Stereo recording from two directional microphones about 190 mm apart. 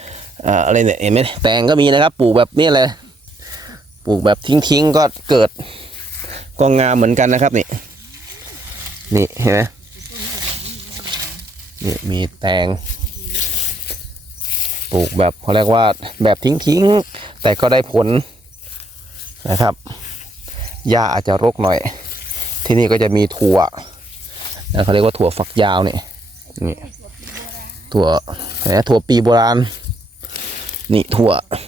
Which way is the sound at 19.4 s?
25° right (ahead or behind).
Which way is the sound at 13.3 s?
40° left (ahead or behind).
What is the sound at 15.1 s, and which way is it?
Speech, 30° right (ahead or behind).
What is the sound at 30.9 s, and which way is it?
Speech, 30° right (ahead or behind).